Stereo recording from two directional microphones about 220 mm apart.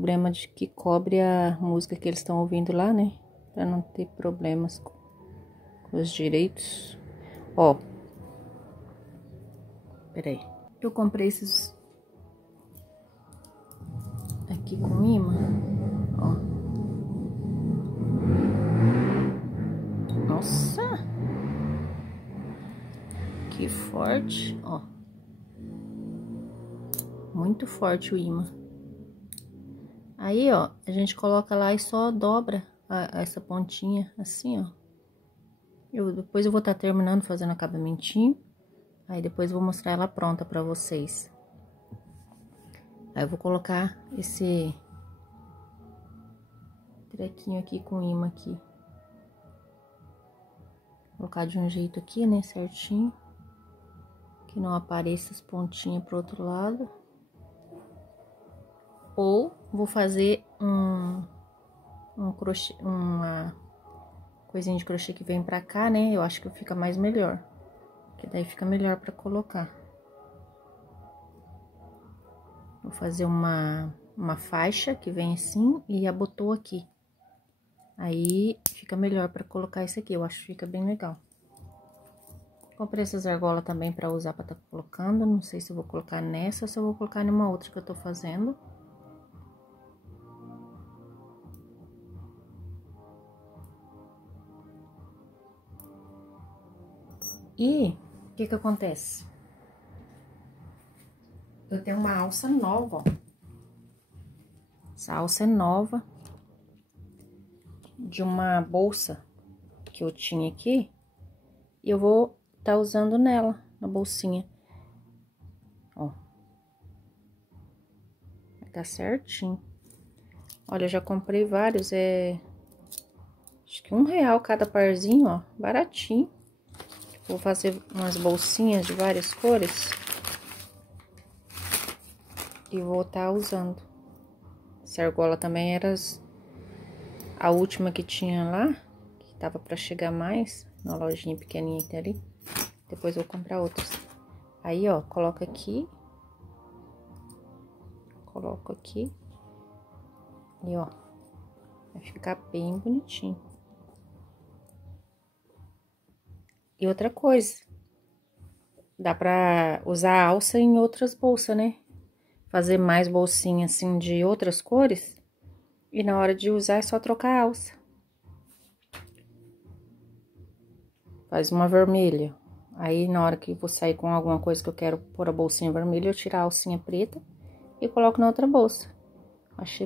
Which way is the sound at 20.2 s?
20° left (ahead or behind).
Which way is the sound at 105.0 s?
15° left (ahead or behind).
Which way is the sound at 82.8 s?
15° left (ahead or behind).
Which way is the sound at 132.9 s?
Centre (ahead or behind).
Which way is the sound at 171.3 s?
10° left (ahead or behind).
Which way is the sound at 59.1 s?
20° left (ahead or behind).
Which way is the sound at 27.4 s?
20° left (ahead or behind).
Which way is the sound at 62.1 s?
15° left (ahead or behind).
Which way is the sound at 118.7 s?
Centre (ahead or behind).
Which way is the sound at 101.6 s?
40° left (ahead or behind).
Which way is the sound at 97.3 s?
15° left (ahead or behind).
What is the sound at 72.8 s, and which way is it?
A woman's voice, 15° left (ahead or behind).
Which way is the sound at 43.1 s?
15° left (ahead or behind).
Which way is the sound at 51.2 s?
15° left (ahead or behind).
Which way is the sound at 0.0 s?
Centre (ahead or behind).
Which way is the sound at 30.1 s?
20° left (ahead or behind).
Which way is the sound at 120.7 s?
Centre (ahead or behind).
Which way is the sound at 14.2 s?
20° left (ahead or behind).